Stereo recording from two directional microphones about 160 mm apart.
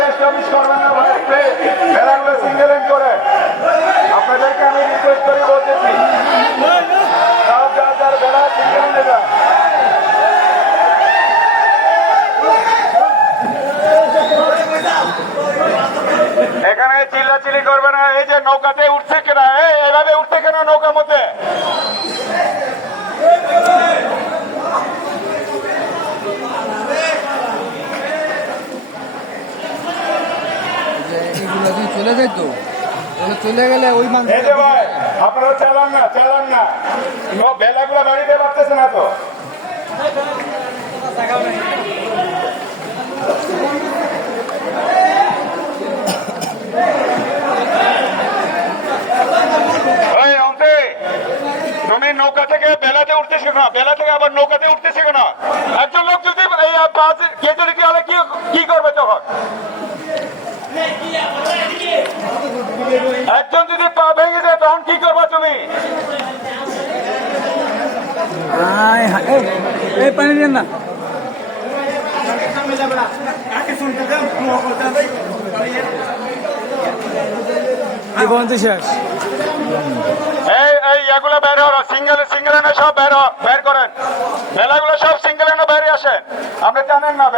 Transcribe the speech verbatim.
আপনাদেরকে আমি রিকোয়েস্ট করে বলতেছি সব যার যার বেলা সিঙ্গেল নেবে এখানে চিল্লাচিল্লি করবে না। এই যে নৌকাতে উঠছে কেনা এইভাবে উঠছে কেন নৌকার মধ্যে চলে যায় তো চলে গেলে ওই মানুষ ভাই আপনারা চালান না চালান না বেলাগুলো বাড়িতে পারতেছে না তো তুমি নৌকা থেকে বেলাতে উঠতেছো না বেলা থেকে আবার নৌকাতে উঠতেছে কেন একজন লোক যদি কেজুরি কি হলে কি করবে তখন একজন যদি পা ভেঙে যায় তখন কি করবো তুমি পানি দেন না শেষ এই এগুলো বের হলো সিঙ্গেল সিঙ্গেল সব বের বের করেন মেলাগুলো সব সিঙ্গেল বেরিয়ে আসেন আপনি জানেন না।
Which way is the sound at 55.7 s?
35° left (ahead or behind).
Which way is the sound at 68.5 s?
15° left (ahead or behind).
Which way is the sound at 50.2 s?
70° left (ahead or behind).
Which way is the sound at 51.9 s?
75° left (ahead or behind).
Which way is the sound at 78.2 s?
20° right (ahead or behind).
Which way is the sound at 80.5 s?
35° left (ahead or behind).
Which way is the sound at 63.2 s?
40° left (ahead or behind).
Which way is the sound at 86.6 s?
30° left (ahead or behind).